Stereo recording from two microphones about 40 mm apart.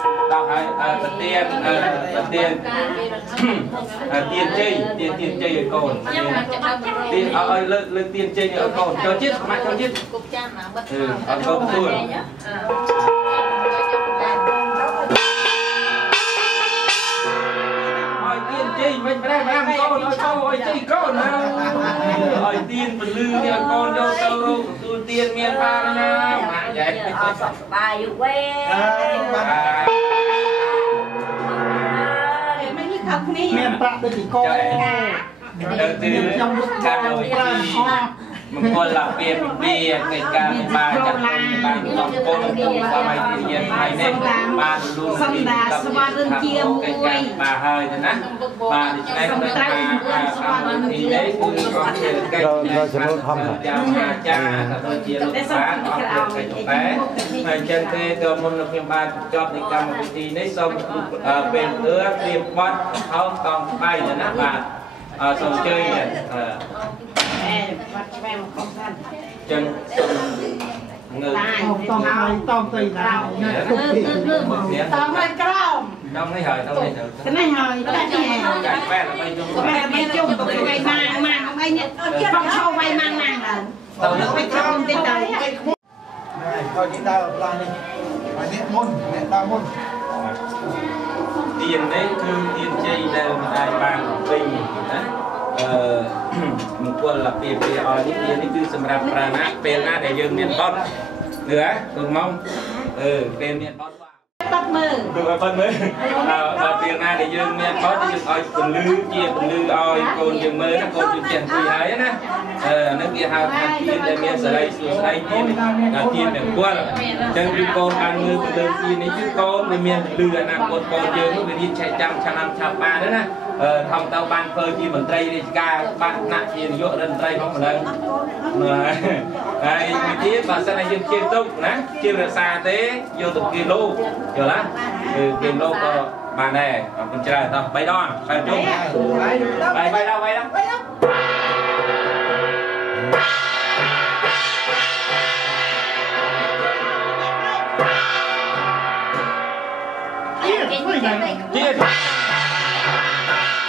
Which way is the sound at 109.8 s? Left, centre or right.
Centre.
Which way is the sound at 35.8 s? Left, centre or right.
Centre.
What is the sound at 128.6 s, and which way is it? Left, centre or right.
A man's voice, centre.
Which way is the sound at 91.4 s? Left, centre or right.
Centre.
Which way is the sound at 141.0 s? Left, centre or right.
Centre.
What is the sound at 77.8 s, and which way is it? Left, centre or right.
A man's voice, centre.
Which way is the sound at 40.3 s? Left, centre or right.
Centre.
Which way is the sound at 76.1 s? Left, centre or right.
Left.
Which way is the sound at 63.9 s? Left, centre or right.
Centre.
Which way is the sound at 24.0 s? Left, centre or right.
Centre.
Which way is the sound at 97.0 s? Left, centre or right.
Centre.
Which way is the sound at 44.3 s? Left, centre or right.
Centre.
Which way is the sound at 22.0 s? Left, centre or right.
Centre.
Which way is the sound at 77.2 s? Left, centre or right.
Left.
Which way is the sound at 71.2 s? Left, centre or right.
Left.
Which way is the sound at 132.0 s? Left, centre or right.
Centre.